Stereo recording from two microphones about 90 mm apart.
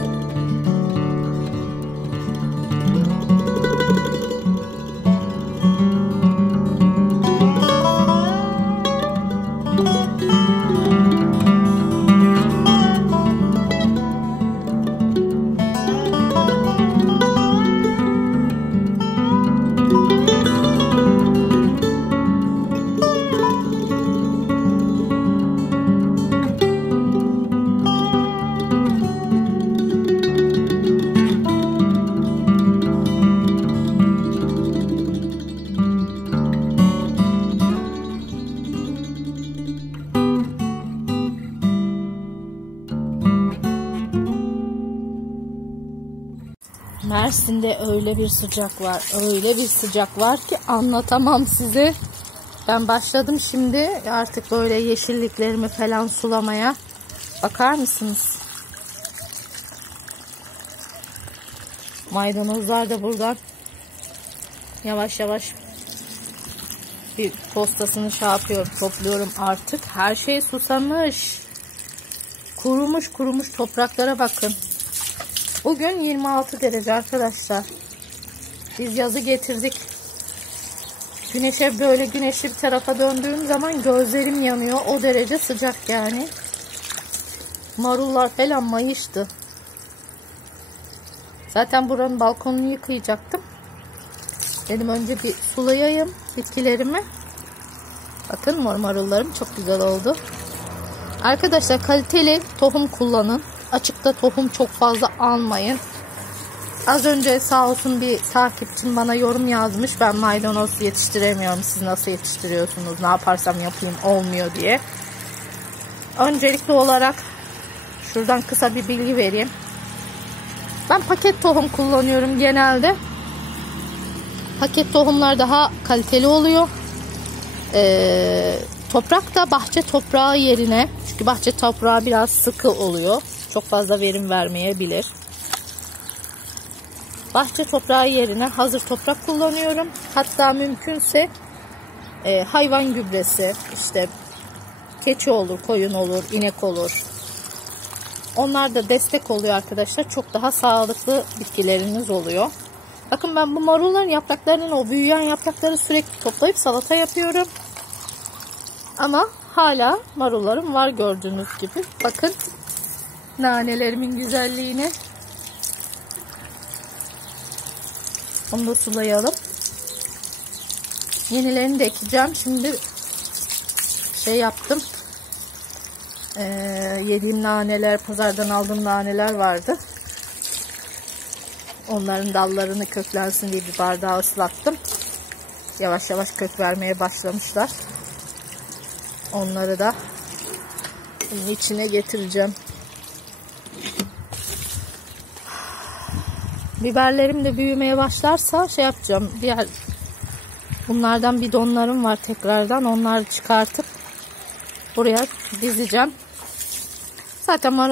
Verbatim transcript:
Mersin'de öyle bir sıcak var, öyle bir sıcak var ki anlatamam size. Ben başladım şimdi artık böyle yeşilliklerimi falan sulamaya. Bakar mısınız? Maydanozlar da buradan yavaş yavaş bir postasını şey yapıyorum, topluyorum artık. Her şey susamış. Kurumuş kurumuş topraklara bakın. Bugün yirmi altı derece arkadaşlar. Biz yazı getirdik. Güneşe böyle güneşli bir tarafa döndüğüm zaman gözlerim yanıyor. O derece sıcak yani. Marullar falan mayıştı. Zaten buranın balkonunu yıkayacaktım. Dedim önce bir sulayayım bitkilerimi. Bakın mor marullarım çok güzel oldu. Arkadaşlar kaliteli tohum kullanın. Açıkta tohum çok fazla almayın. Az önce sağ olsun bir takipçim bana yorum yazmış. Ben maydanoz yetiştiremiyorum. Siz nasıl yetiştiriyorsunuz? Ne yaparsam yapayım olmuyor diye. Öncelikli olarak şuradan kısa bir bilgi vereyim. Ben paket tohum kullanıyorum genelde. Paket tohumlar daha kaliteli oluyor. Ee, toprak da bahçe toprağı yerine. Çünkü bahçe toprağı biraz sıkı oluyor. Çok fazla verim vermeyebilir. Bahçe toprağı yerine hazır toprak kullanıyorum. Hatta mümkünse e, hayvan gübresi, işte keçi olur, koyun olur, inek olur. Onlar da destek oluyor arkadaşlar. Çok daha sağlıklı bitkileriniz oluyor. Bakın ben bu marulların yapraklarının, o büyüyen yaprakları sürekli toplayıp salata yapıyorum. Ama hala marullarım var gördüğünüz gibi. Bakın nanelerimin güzelliğini. Onu da sulayalım. Yenilerini de ekeceğim. Şimdi şey yaptım. Ee, yediğim naneler, pazardan aldığım naneler vardı. Onların dallarını köklensin diye bir bardağa ıslattım. Yavaş yavaş kök vermeye başlamışlar. Onları da içine getireceğim. Biberlerim de büyümeye başlarsa şey yapacağım. Diğer bunlardan bidonlarım var tekrardan. Onları çıkartıp buraya dizeceğim. Zaten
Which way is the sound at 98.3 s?
25° left (ahead or behind).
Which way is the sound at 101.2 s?
35° left (ahead or behind).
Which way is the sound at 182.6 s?
35° left (ahead or behind).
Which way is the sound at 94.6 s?
40° left (ahead or behind).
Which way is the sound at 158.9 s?
30° left (ahead or behind).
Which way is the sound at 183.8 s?
25° left (ahead or behind).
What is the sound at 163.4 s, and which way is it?
A woman's voice, 25° left (ahead or behind).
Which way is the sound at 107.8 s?
40° left (ahead or behind).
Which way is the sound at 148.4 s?
30° left (ahead or behind).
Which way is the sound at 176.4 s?
30° left (ahead or behind).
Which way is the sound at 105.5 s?
25° left (ahead or behind).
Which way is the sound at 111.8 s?
40° left (ahead or behind).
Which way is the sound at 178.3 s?
25° left (ahead or behind).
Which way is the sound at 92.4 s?
45° left (ahead or behind).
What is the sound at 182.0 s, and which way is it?
A woman's voice, 25° left (ahead or behind).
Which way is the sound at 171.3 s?
30° left (ahead or behind).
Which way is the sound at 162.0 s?
30° left (ahead or behind).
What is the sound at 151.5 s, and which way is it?
Speech, 35° left (ahead or behind).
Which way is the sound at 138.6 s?
35° left (ahead or behind).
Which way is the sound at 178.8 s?
30° left (ahead or behind).